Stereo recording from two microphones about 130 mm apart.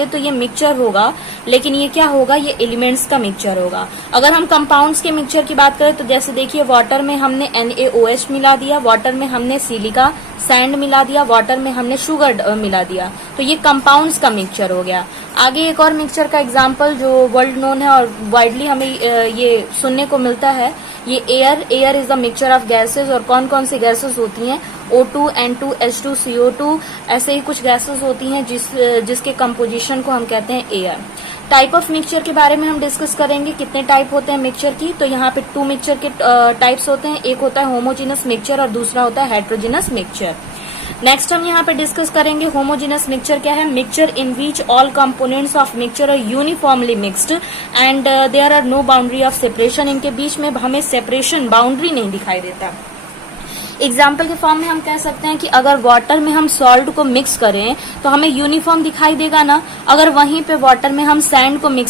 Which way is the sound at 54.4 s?
45° left (ahead or behind).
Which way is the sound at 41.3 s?
45° left (ahead or behind).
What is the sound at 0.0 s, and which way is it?
A woman's voice, 40° left (ahead or behind).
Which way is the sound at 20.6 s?
40° left (ahead or behind).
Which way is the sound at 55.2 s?
30° left (ahead or behind).